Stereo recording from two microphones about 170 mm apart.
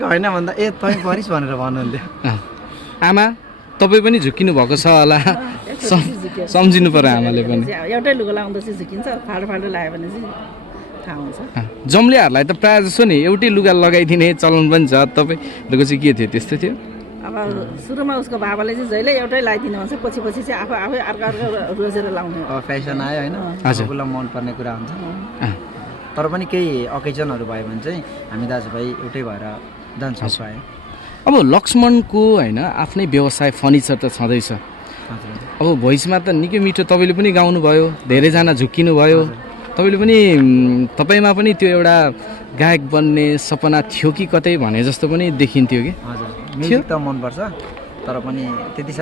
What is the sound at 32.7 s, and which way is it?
Speech, 60° left (ahead or behind).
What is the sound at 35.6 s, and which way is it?
Speech, 60° left (ahead or behind).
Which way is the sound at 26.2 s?
10° left (ahead or behind).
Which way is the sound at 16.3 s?
50° left (ahead or behind).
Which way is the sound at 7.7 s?
15° right (ahead or behind).